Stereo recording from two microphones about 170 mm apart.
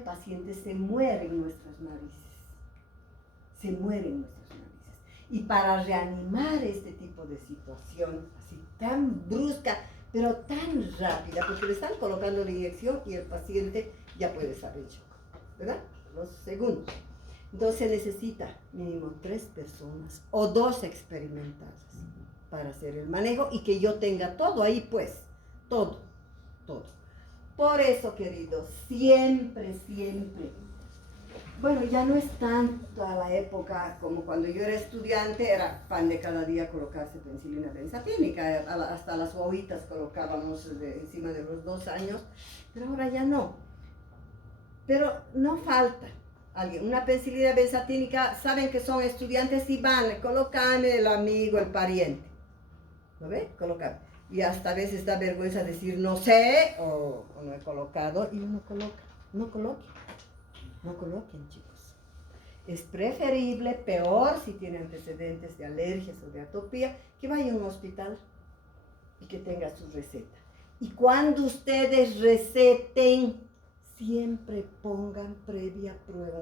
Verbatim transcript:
El paciente se muere en nuestras narices, se muere en nuestras narices. Y para reanimar este tipo de situación, así tan brusca, pero tan rápida, porque le están colocando la inyección y el paciente ya puede estar en shock, ¿verdad? Los segundos. Entonces se necesita mínimo tres personas o dos experimentadas para hacer el manejo y que yo tenga todo ahí, pues, todo, todo. Por eso, queridos, siempre, siempre, bueno, ya no es tanto a la época como cuando yo era estudiante, era pan de cada día colocarse penicilina benzatínica, hasta las hojitas colocábamos de, encima de los dos años, pero ahora ya no. Pero no falta alguien, una penicilina benzatínica, saben que son estudiantes y van, colocan el amigo, el pariente, ¿lo ven? Colocan. Y hasta a veces da vergüenza decir no sé, o, o no he colocado, y uno coloca, no coloquen, no coloquen, chicos. Es preferible, peor si tiene antecedentes de alergias o de atopía, que vaya a un hospital y que tenga su receta. Y cuando ustedes receten, siempre pongan previa prueba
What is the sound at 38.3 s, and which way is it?
Speech, 80° right.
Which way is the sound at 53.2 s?
65° right (ahead or behind).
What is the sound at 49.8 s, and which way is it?
Speech, 65° right (ahead or behind).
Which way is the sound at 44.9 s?
60° right (ahead or behind).